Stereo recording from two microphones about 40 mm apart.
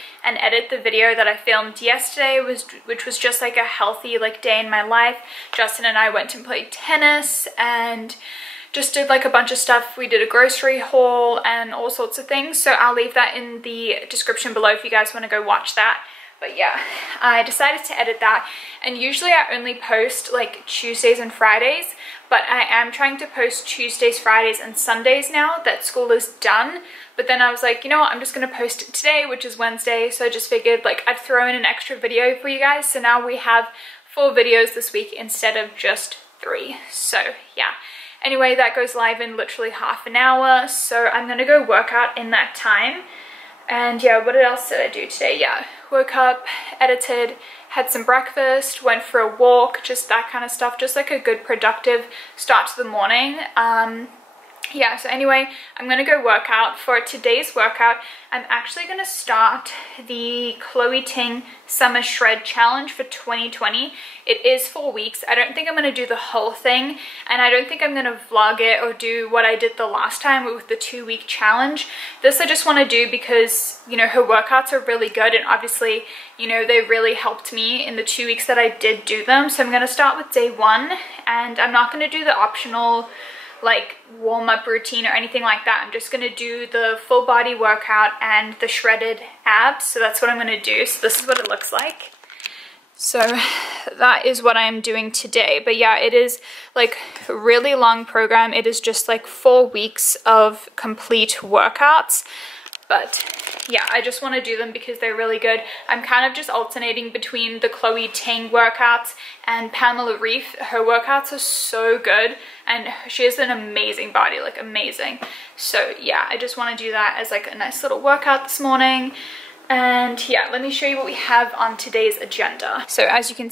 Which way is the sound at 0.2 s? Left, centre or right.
Centre.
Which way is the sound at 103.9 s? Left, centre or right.
Centre.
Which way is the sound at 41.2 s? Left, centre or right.
Centre.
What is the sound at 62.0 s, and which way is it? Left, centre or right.
A woman's voice, centre.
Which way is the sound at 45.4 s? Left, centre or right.
Centre.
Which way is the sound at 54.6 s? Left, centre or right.
Centre.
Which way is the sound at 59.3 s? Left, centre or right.
Centre.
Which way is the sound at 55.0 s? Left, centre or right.
Centre.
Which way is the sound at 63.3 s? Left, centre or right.
Centre.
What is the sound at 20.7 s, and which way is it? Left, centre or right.
A woman's voice, centre.